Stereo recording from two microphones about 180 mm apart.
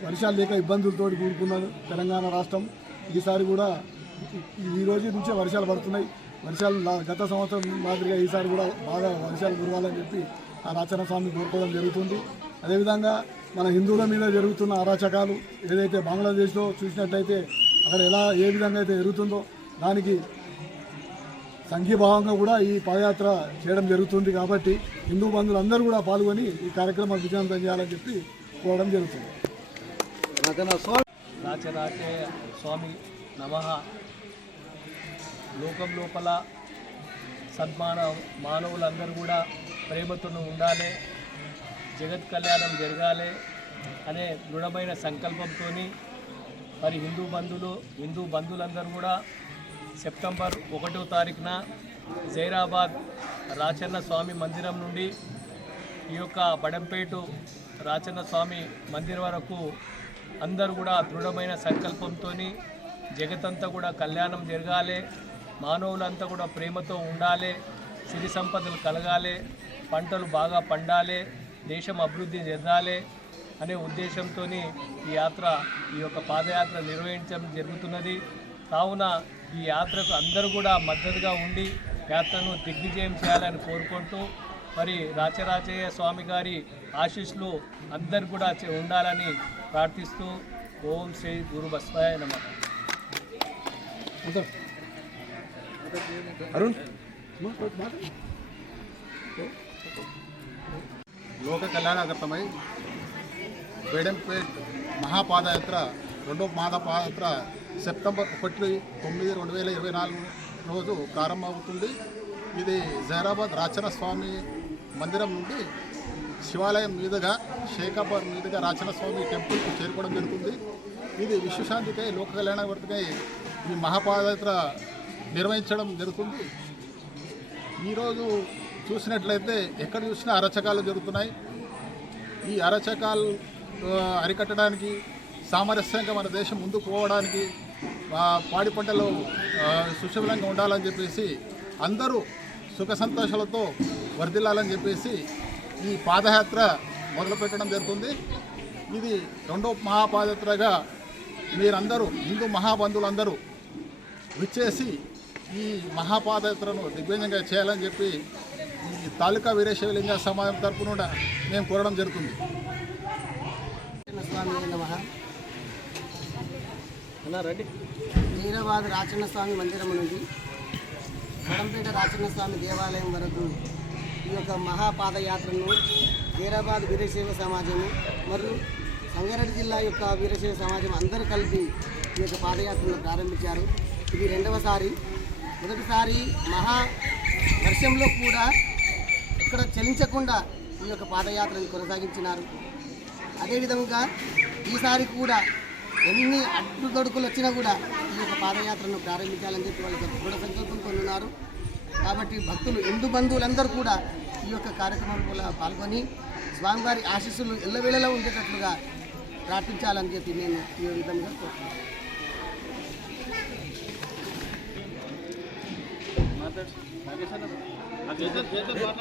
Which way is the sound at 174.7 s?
35° right (ahead or behind).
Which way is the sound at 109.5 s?
Centre (ahead or behind).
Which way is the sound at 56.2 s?
Centre (ahead or behind).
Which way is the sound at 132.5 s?
Centre (ahead or behind).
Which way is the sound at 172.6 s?
35° right (ahead or behind).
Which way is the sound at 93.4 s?
30° left (ahead or behind).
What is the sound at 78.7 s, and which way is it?
A man's voice, centre (ahead or behind).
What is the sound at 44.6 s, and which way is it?
Speech, 20° right (ahead or behind).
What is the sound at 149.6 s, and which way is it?
A man's voice, centre (ahead or behind).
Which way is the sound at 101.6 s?
5° right (ahead or behind).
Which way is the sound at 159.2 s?
Centre (ahead or behind).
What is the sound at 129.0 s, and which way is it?
Speech, 5° right (ahead or behind).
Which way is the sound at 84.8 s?
Centre (ahead or behind).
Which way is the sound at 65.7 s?
Centre (ahead or behind).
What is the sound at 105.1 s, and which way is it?
A man's voice, 5° right (ahead or behind).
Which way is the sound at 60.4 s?
Centre (ahead or behind).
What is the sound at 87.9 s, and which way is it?
A man's voice, centre (ahead or behind).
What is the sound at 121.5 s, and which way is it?
Speech, centre (ahead or behind).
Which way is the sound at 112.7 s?
Centre (ahead or behind).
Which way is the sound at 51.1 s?
Centre (ahead or behind).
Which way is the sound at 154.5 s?
5° right (ahead or behind).